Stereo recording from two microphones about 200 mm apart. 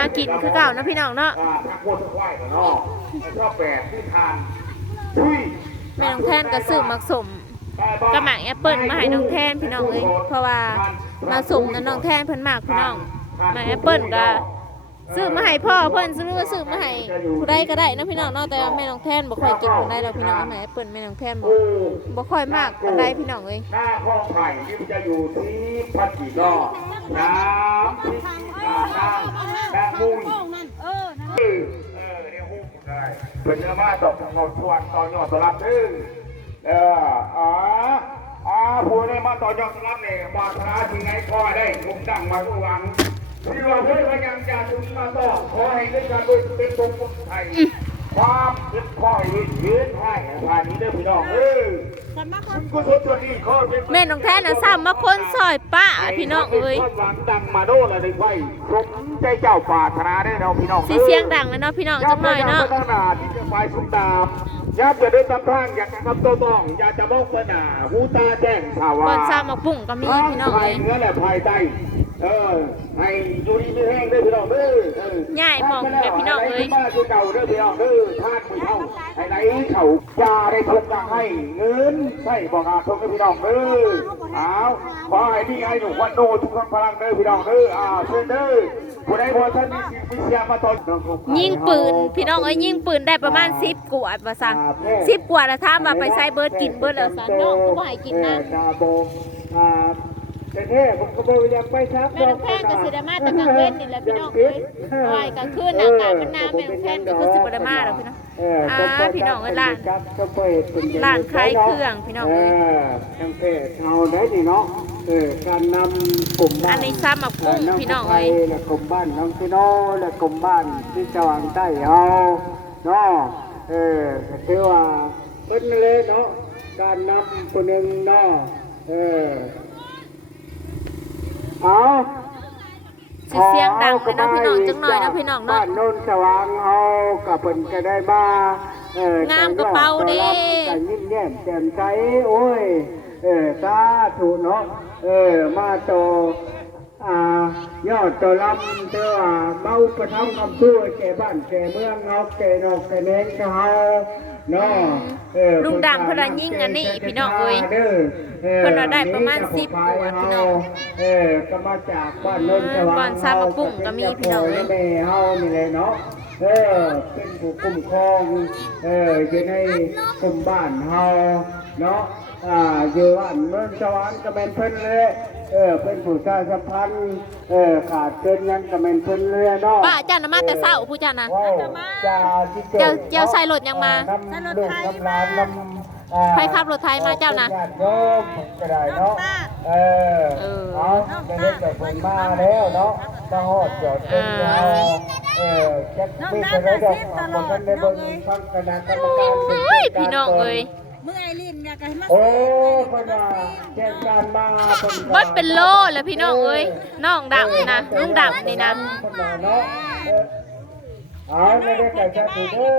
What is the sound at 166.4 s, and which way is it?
Speech, 45° left (ahead or behind).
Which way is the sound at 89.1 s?
35° left (ahead or behind).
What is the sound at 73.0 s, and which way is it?
Speech, 50° left (ahead or behind).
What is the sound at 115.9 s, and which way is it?
Speech, 30° right (ahead or behind).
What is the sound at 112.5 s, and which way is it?
Speech, 45° left (ahead or behind).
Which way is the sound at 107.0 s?
55° left (ahead or behind).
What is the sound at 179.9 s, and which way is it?
Speech, 15° left (ahead or behind).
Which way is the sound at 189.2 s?
Centre (ahead or behind).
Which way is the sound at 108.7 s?
15° left (ahead or behind).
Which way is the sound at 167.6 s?
50° left (ahead or behind).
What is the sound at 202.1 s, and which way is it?
Speech, 50° right (ahead or behind).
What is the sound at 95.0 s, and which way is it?
A woman's voice, 10° left (ahead or behind).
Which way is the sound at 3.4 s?
50° right (ahead or behind).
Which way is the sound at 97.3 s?
30° left (ahead or behind).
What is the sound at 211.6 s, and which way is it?
Speech, 40° left (ahead or behind).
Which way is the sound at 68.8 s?
20° right (ahead or behind).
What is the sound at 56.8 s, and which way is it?
Speech, 35° right (ahead or behind).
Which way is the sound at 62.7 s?
20° left (ahead or behind).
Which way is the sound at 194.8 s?
35° right (ahead or behind).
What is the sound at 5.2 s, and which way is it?
Speech, 55° right (ahead or behind).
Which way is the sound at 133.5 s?
10° left (ahead or behind).